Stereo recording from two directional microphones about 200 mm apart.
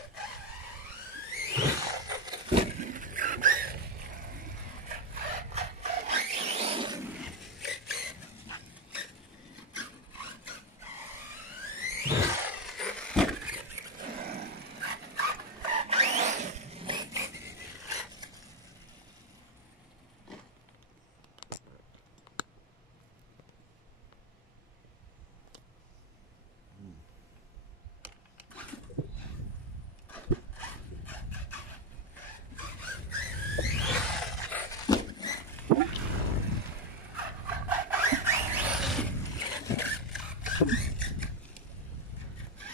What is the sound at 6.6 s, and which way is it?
Vehicle, 25° right (ahead or behind).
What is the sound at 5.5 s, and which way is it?
Rub, 35° right (ahead or behind).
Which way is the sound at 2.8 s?
40° right (ahead or behind).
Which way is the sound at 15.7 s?
30° right (ahead or behind).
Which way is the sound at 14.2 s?
50° right (ahead or behind).